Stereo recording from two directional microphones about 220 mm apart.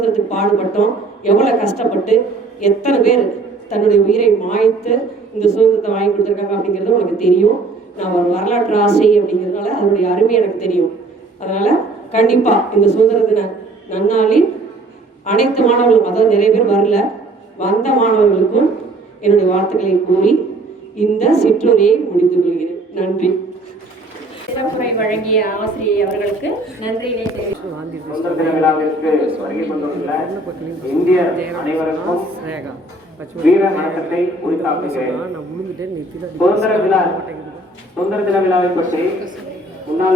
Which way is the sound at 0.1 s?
30° left (ahead or behind).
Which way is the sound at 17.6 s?
35° left (ahead or behind).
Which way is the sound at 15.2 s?
35° left (ahead or behind).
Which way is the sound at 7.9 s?
35° left (ahead or behind).